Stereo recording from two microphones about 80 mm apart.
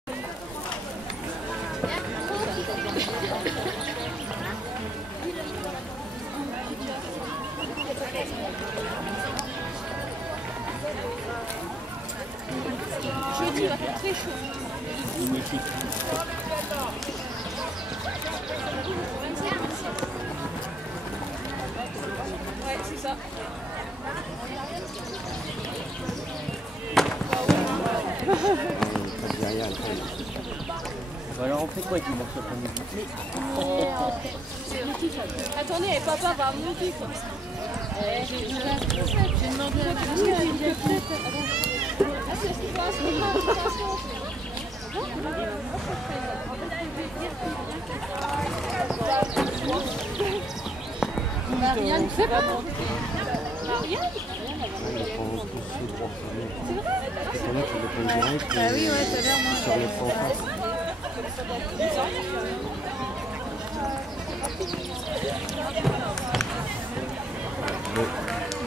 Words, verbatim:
Jeudi, il va faire très chaud. Ouais, c'est ça. Alors on fait quoi dimanche après-midi? Attendez, papa va monter comme ça. J'ai demandé à ma fille, elle vient peut-être. Ah, c'est ce qu'il faut à ce moment, attention. Marianne, fais pas. Marianne? C'est vrai? Ah oui, ouais, t'as l'air moins. Sur les fonds.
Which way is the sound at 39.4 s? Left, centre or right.
Right.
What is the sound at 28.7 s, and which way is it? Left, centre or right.
Run, centre.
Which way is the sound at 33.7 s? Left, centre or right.
Right.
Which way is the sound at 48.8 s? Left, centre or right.
Centre.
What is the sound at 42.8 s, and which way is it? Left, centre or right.
Speech, right.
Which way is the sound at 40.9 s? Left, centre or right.
Centre.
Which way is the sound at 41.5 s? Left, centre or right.
Centre.